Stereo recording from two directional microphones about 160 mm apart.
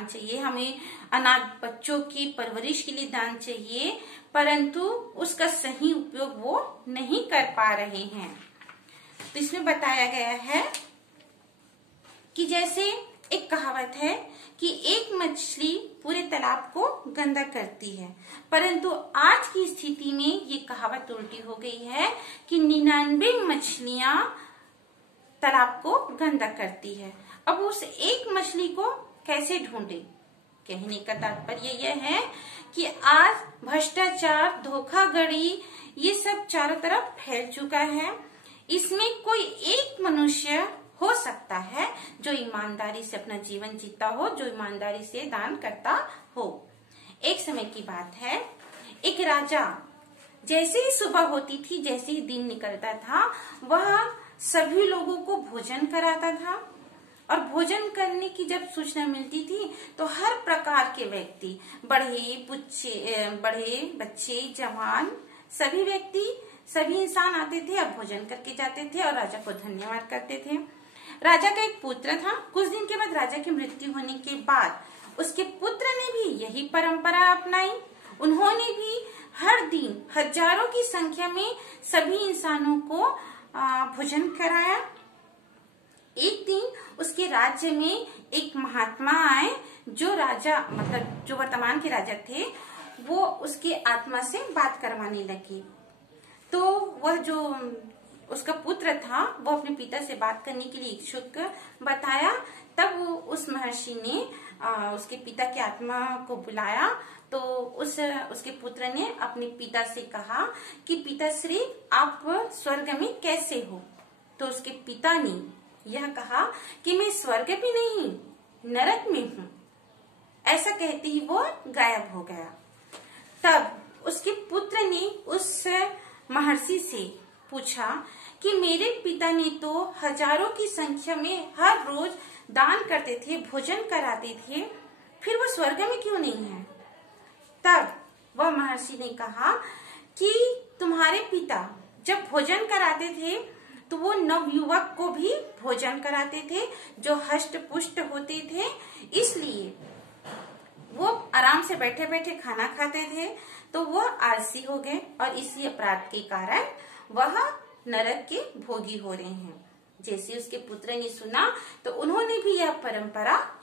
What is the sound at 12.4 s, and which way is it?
A woman's voice, 5° left (ahead or behind).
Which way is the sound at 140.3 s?
15° left (ahead or behind).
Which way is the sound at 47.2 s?
5° left (ahead or behind).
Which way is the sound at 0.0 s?
10° left (ahead or behind).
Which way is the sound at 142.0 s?
10° left (ahead or behind).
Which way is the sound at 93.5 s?
15° left (ahead or behind).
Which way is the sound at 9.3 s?
10° left (ahead or behind).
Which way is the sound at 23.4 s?
10° left (ahead or behind).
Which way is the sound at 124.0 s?
15° left (ahead or behind).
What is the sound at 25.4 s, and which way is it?
A woman's voice, 10° left (ahead or behind).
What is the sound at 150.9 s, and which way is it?
A woman's voice, 15° left (ahead or behind).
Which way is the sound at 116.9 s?
15° left (ahead or behind).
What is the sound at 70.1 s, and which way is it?
A woman's voice, 10° left (ahead or behind).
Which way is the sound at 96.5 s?
15° left (ahead or behind).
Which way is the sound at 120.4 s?
15° left (ahead or behind).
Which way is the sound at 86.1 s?
15° left (ahead or behind).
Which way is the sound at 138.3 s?
15° left (ahead or behind).